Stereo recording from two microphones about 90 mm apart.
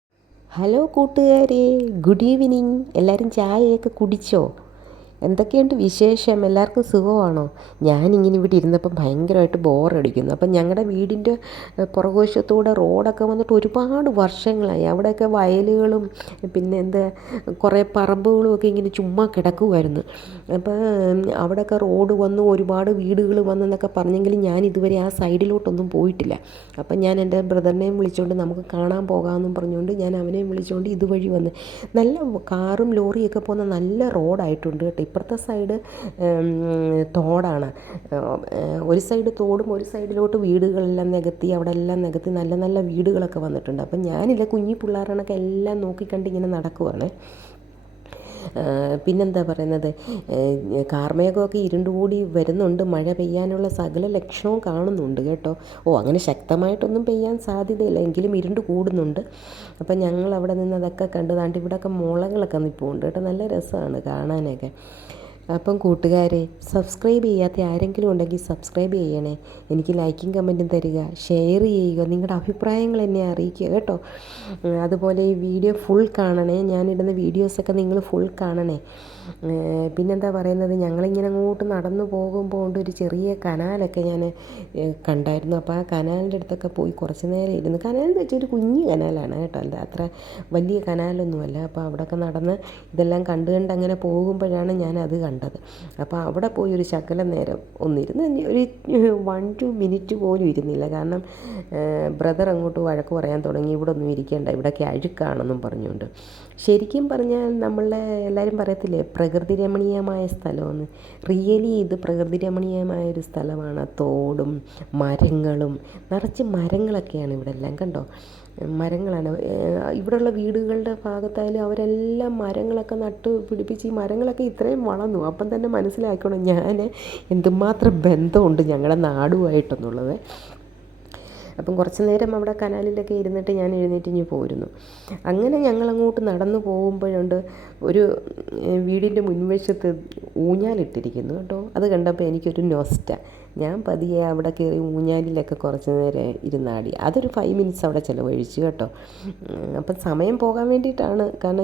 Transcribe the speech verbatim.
Hello കൂട്ടുകാരെ, good evening. എല്ലാവരും ചായയൊക്കെ കുടിച്ചോ? എന്തൊക്കെയുണ്ട് വിശേഷം? എല്ലാവർക്കും സുഖമാണോ? ഞാനിങ്ങനെ ഇവിടെ ഇരുന്നപ്പം ഭയങ്കരമായിട്ട് ബോറടിക്കുന്നു. അപ്പം ഞങ്ങളുടെ വീടിൻ്റെ പുറകുവശത്തൂടെ റോഡൊക്കെ വന്നിട്ട് ഒരുപാട് വർഷങ്ങളായി. അവിടെയൊക്കെ വയലുകളും പിന്നെ എന്താ കുറേ പറമ്പുകളും ഒക്കെ ഇങ്ങനെ ചുമ്മാ കിടക്കുമായിരുന്നു. അപ്പോൾ അവിടെയൊക്കെ റോഡ് വന്നു, ഒരുപാട് വീടുകൾ വന്നെന്നൊക്കെ പറഞ്ഞെങ്കിലും ഞാൻ ഇതുവരെ ആ സൈഡിലോട്ടൊന്നും പോയിട്ടില്ല. അപ്പം ഞാൻ എൻ്റെ ബ്രദറിനെയും വിളിച്ചുകൊണ്ട് നമുക്ക് കാണാൻ പോകാമെന്നും പറഞ്ഞുകൊണ്ട് ഞാൻ അവനെയും വിളിച്ചുകൊണ്ട് ഇതുവഴി വന്ന്. നല്ല കാറും ലോറിയൊക്കെ പോകുന്ന നല്ല റോഡായിട്ടുണ്ട് കേട്ടോ. ഇപ്പുറത്തെ സൈഡ് തോടാണ്. ഒരു സൈഡ് തോടും ഒരു സൈഡിലോട്ട് വീടുകളെല്ലാം നികത്തി, അവിടെ എല്ലാം നികത്തി നല്ല നല്ല വീടുകളൊക്കെ വന്നിട്ടുണ്ട്. അപ്പം ഞാനില്ല, കുഞ്ഞി പിള്ളേരാണൊക്കെ എല്ലാം നോക്കിക്കണ്ട് ഇങ്ങനെ നടക്കുവാണ്. പിന്നെന്താ പറയുന്നത്, കാർമേഘമൊക്കെ ഇരുണ്ടുകൂടി വരുന്നുണ്ട്. മഴ പെയ്യാനുള്ള സകല ലക്ഷണവും കാണുന്നുണ്ട് കേട്ടോ. ഓ അങ്ങനെ ശക്തമായിട്ടൊന്നും പെയ്യാൻ സാധ്യതയില്ല, എങ്കിലും ഇരുണ്ട് കൂടുന്നുണ്ട്. അപ്പം ഞങ്ങൾ അവിടെ നിന്ന് അതൊക്കെ കണ്ട് താണ്ട് ഇവിടെയൊക്കെ മുളകളൊക്കെ നിൽപ്പുണ്ട് കേട്ടോ. നല്ല രസമാണ് കാണാനൊക്കെ. അപ്പം കൂട്ടുകാരെ, സബ്സ്ക്രൈബ് ചെയ്യാത്ത ആരെങ്കിലും ഉണ്ടെങ്കിൽ സബ്സ്ക്രൈബ് ചെയ്യണേ. എനിക്ക് ലൈക്കും കമൻറ്റും തരിക, ഷെയർ ചെയ്യുക, നിങ്ങളുടെ അഭിപ്രായങ്ങൾ എന്നെ അറിയിക്കുക കേട്ടോ. അതുപോലെ ഈ വീഡിയോ ഫുൾ കാണണേ. ഞാനിടുന്ന വീഡിയോസൊക്കെ നിങ്ങൾ ഫുൾ കാണണേ. പിന്നെന്താ പറയുന്നത്, ഞങ്ങളിങ്ങനെ അങ്ങോട്ട് നടന്നു പോകുമ്പോൾ ഉണ്ട് ഒരു ചെറിയ കനാലൊക്കെ ഞാൻ കണ്ടായിരുന്നു. അപ്പോൾ ആ കനാലിൻ്റെ അടുത്തൊക്കെ പോയി കുറച്ച് നേരം ഇരുന്ന്. കനാലെന്ന് വെച്ചാൽ ഒരു കുഞ്ഞു കനാലാണ് കേട്ടോ, അല്ല അത്ര വലിയ കനാലൊന്നുമല്ല. അപ്പോൾ അവിടെയൊക്കെ നടന്ന് ഇതെല്ലാം കണ്ട് കണ്ട് അങ്ങനെ പോകുമ്പോഴാണ് ഞാനത് കണ്ടത്. അപ്പോൾ അവിടെ പോയി ഒരു ശകലം നേരം ഒന്നിരുന്ന്, ഒരു വൺ ടു മിനിറ്റ് പോലും ഇരുന്നില്ല. കാരണം ബ്രദർ അങ്ങോട്ട് വഴക്ക് പറയാൻ തുടങ്ങി, ഇവിടെ ഒന്നും ഇരിക്കേണ്ട, ഇവിടെയൊക്കെ അഴുക്കാണെന്നും പറഞ്ഞുകൊണ്ട്. ശരിക്കും പറഞ്ഞാൽ നമ്മളെ എല്ലാവരും പറയത്തില്ലേ പ്രകൃതി രമണീയമായ സ്ഥലമെന്ന്. റിയലി ഇത് പ്രകൃതി രമണീയമായൊരു സ്ഥലമാണ്. തോടും മരങ്ങളും, നിറച്ച് മരങ്ങളൊക്കെയാണ് ഇവിടെ എല്ലാം. കണ്ടോ, മരങ്ങളാണ്. ഇവിടെയുള്ള വീടുകളുടെ ഭാഗത്തായാലും അവരെല്ലാം മരങ്ങളൊക്കെ നട്ട് പിടിപ്പിച്ച് ഈ മരങ്ങളൊക്കെ ഇത്രയും വളർന്നു. അപ്പം തന്നെ മനസ്സിലാക്കണം ഞാൻ എന്തുമാത്രം ബന്ധമുണ്ട് ഞങ്ങളുടെ നാടുമായിട്ടെന്നുള്ളത്. അപ്പം കുറച്ച് നേരം അവിടെ കനാലിലൊക്കെ ഇരുന്നിട്ട് ഞാൻ എഴുന്നേറ്റിഞ്ഞ് പോരുന്നു. അങ്ങനെ ഞങ്ങളങ്ങോട്ട് നടന്നു പോകുമ്പോഴുണ്ട് ഒരു വീടിൻ്റെ മുൻവശത്ത് ഊഞ്ഞാലിട്ടിരിക്കുന്നു കേട്ടോ. അത് കണ്ടപ്പോൾ എനിക്കൊരു നൊസ്റ്റ. ഞാൻ പതിയെ അവിടെ കയറി ഊഞ്ഞാലിലൊക്കെ കുറച്ച് നേരം ഇരുന്നാടി. അതൊരു ഫൈവ് മിനിറ്റ്സ് അവിടെ ചിലവഴിച്ചു കേട്ടോ. അപ്പം സമയം പോകാൻ വേണ്ടിയിട്ടാണ്. കാരണം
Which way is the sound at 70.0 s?
45° right (ahead or behind).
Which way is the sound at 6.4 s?
50° right (ahead or behind).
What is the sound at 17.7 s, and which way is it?
A woman's voice, 50° right (ahead or behind).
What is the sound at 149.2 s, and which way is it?
Speech, 5° right (ahead or behind).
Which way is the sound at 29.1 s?
35° right (ahead or behind).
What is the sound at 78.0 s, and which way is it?
A woman's voice, 30° right (ahead or behind).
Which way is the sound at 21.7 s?
40° right (ahead or behind).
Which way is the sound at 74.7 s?
25° right (ahead or behind).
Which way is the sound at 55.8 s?
90° right.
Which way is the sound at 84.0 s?
45° right (ahead or behind).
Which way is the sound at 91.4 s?
40° right (ahead or behind).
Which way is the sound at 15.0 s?
35° right (ahead or behind).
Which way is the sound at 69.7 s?
25° right (ahead or behind).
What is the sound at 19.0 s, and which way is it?
A woman's voice, 20° right (ahead or behind).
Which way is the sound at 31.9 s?
45° right (ahead or behind).